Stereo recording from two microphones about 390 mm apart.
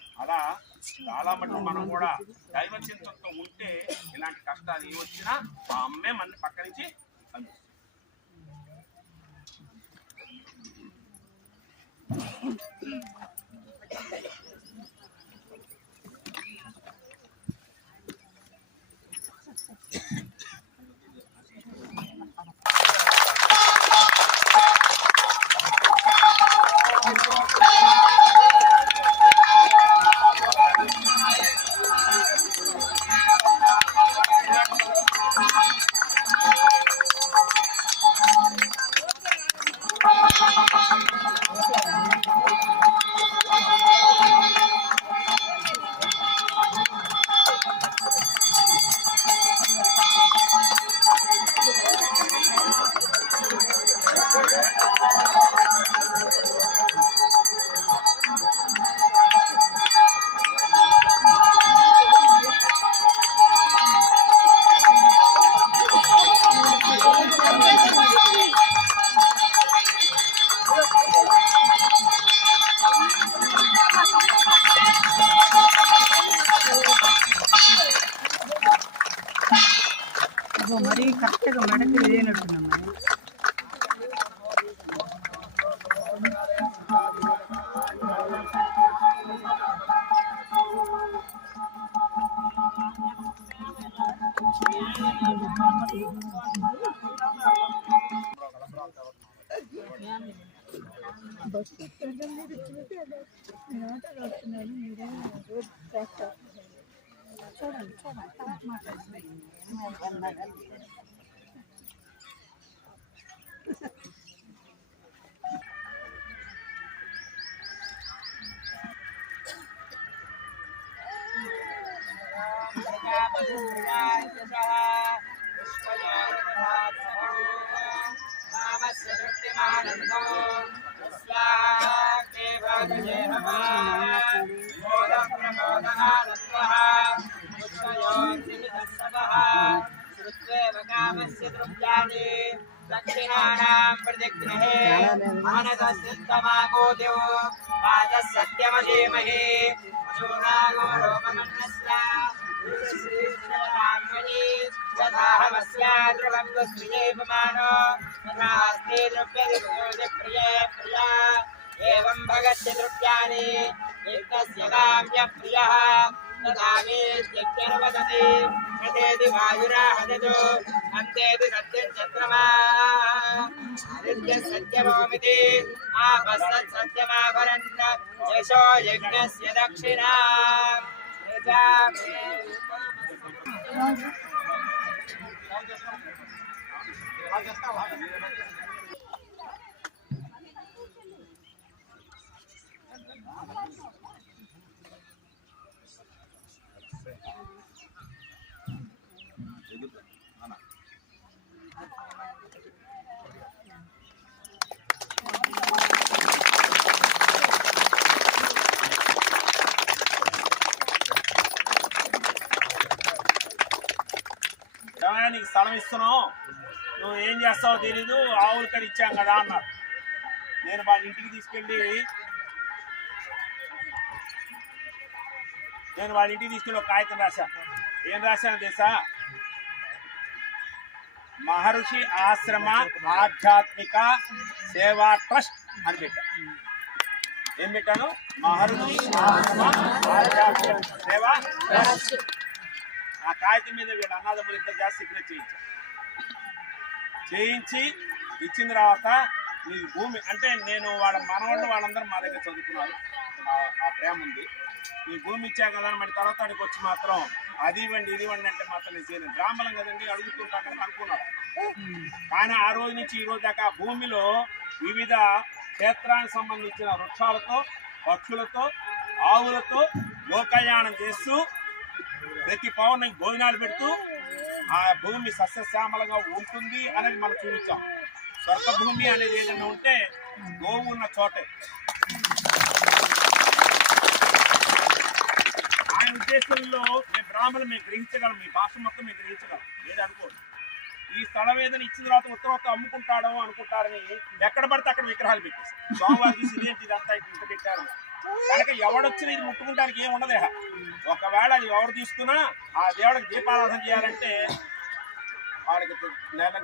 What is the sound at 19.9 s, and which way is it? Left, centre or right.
Dog, right.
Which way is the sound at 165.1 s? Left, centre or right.
Right.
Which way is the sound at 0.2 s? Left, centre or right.
Right.